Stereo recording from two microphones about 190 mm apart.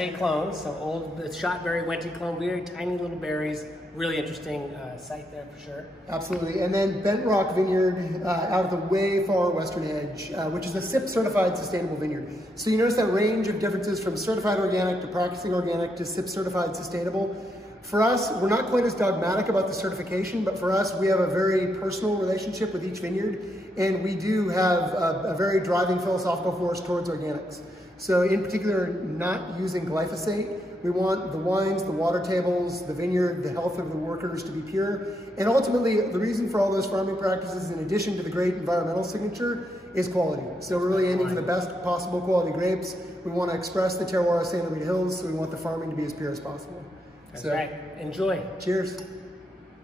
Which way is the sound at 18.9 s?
15° right (ahead or behind).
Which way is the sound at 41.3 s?
15° right (ahead or behind).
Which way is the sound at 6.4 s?
15° right (ahead or behind).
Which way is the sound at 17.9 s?
10° right (ahead or behind).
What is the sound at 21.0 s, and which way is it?
A man's voice, 15° right (ahead or behind).